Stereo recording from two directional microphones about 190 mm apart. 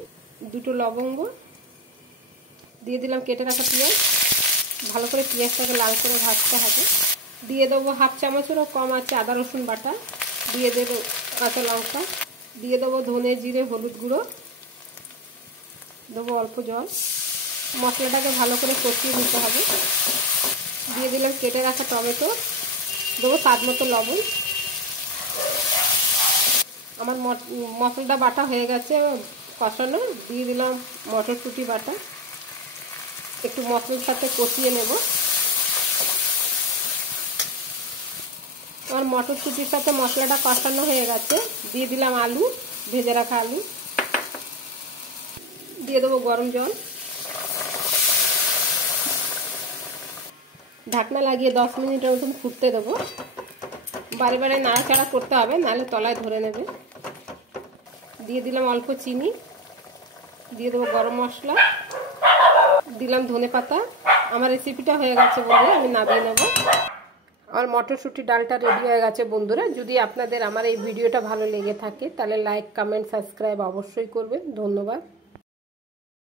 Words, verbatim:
দুটো লবঙ্গ দিয়ে দিলাম, কেটে রাখা পেঁয়াজ। ভালো করে পেঁয়াজটাকে লাল করে ভাজতে হবে। দিয়ে দেবো হাফ চামচেরও কম আছে আদা রসুন বাটা, দিয়ে দেবো কাঁচা লঙ্কা, দিয়ে দেবো ধনে জিরে হলুদ গুঁড়ো, দেবো অল্প জল। মশলাটাকে ভালো করে কষিয়ে নিতে হবে। দিয়ে দিলাম কেটে রাখা টমেটো, দেবো স্বাদ মতো লবণ। আমার মশলাটা বাটা হয়ে গেছে কষানো। দিয়ে দিলাম মটরশুঁটি বাটা, একটু মশলার সাথে কষিয়ে নেব। আমার মটরশুঁটির সাথে মশলাটা কষানো হয়ে গেছে। দিয়ে দিলাম আলু, ভেজে রাখা আলু। দিয়ে দেবো গরম জল। ঢাকনা লাগিয়ে দশ মিনিটের মতন ফুটতে দেবো। বারে বারে নাড়াচাড়া করতে হবে, নাহলে তলায় ধরে নেবে। দিয়ে দিলাম অল্প চিনি, দিয়ে দেবো গরম মশলা, দিলাম ধনে পাতা। আমার রেসিপিটা হয়ে গেছে বন্ধুরা, আমি নামিয়ে নেব। আমার মটরশুঁটি ডালটা রেডি হয়ে গেছে বন্ধুরা। যদি আপনাদের আমার এই ভিডিওটা ভালো লেগে থাকে তাহলে লাইক, কমেন্ট, সাবস্ক্রাইব অবশ্যই করবেন। ধন্যবাদ।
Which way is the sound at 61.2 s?
45° right (ahead or behind).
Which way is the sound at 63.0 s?
40° right (ahead or behind).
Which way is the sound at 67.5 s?
20° right (ahead or behind).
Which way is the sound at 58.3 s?
40° right (ahead or behind).